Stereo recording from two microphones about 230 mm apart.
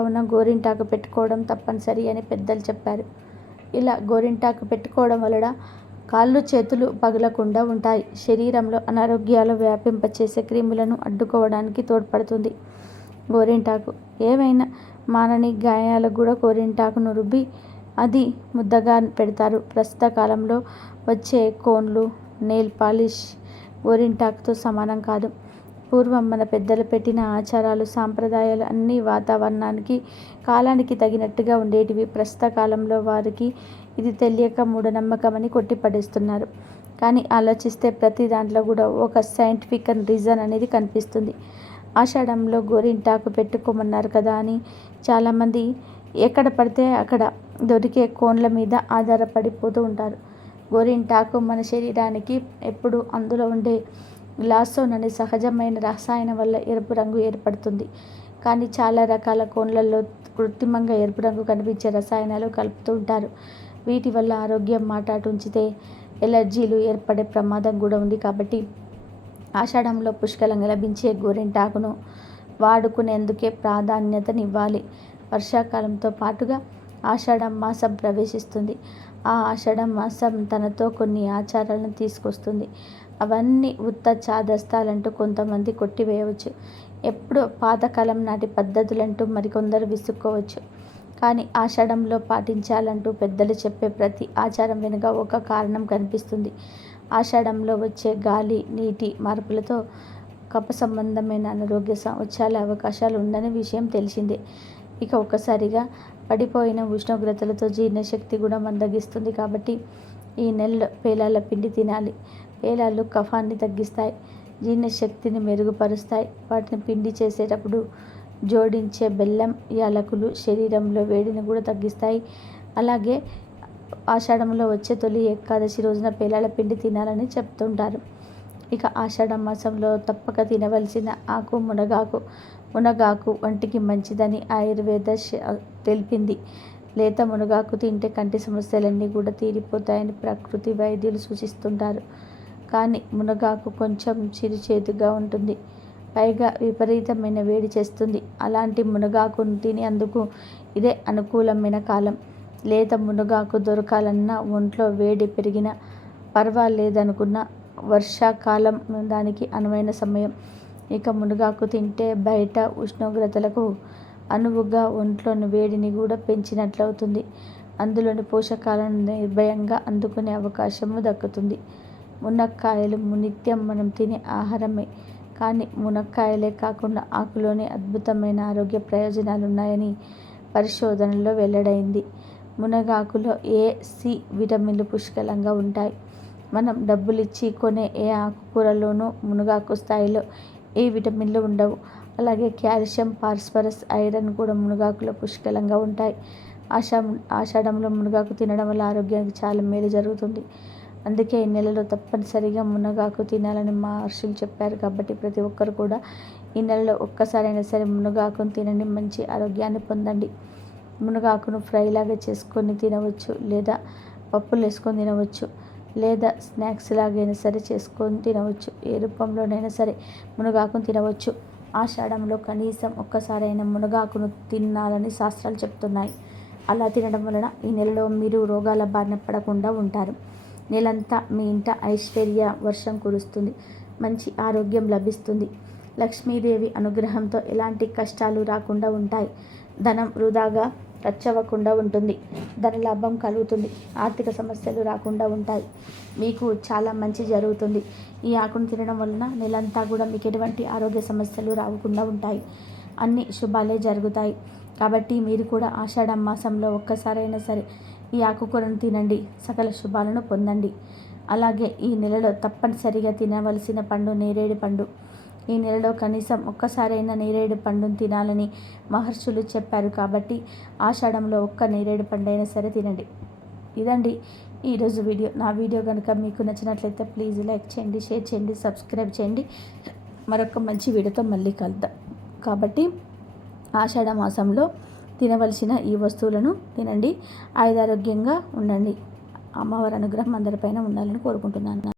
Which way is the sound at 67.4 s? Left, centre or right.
Centre.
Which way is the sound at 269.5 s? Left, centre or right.
Centre.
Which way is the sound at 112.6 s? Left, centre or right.
Centre.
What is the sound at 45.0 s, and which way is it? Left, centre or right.
A woman's voice, centre.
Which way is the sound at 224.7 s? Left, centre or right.
Centre.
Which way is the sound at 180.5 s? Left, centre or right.
Centre.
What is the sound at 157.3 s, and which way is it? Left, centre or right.
A woman's voice, centre.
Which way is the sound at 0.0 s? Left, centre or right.
Centre.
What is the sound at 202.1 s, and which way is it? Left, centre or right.
A woman's voice, centre.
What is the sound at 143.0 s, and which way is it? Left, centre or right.
A woman's voice, centre.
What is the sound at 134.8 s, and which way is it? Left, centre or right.
A woman's voice, centre.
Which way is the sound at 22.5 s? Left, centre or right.
Centre.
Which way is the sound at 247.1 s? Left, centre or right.
Centre.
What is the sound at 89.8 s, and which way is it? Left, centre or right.
A woman's voice, centre.